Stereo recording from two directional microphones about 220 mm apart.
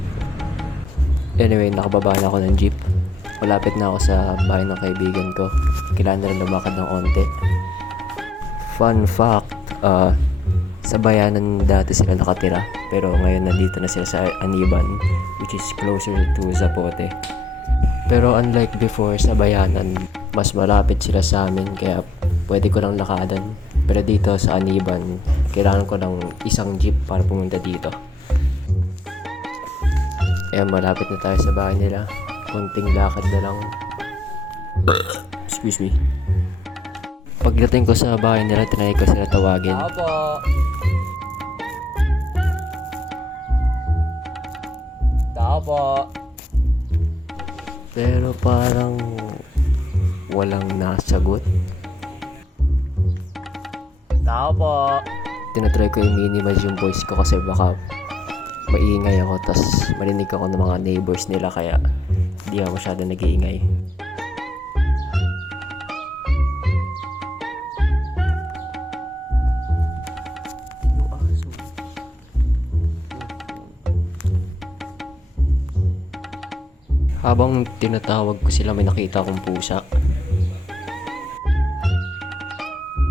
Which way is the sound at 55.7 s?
35° left (ahead or behind).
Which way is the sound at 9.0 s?
35° left (ahead or behind).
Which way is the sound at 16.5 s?
25° left (ahead or behind).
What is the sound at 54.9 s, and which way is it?
Music, centre (ahead or behind).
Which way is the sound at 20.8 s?
30° left (ahead or behind).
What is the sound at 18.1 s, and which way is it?
Speech, 35° left (ahead or behind).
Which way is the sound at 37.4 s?
45° left (ahead or behind).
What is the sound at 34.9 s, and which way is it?
Speech, 20° left (ahead or behind).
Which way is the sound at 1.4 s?
40° left (ahead or behind).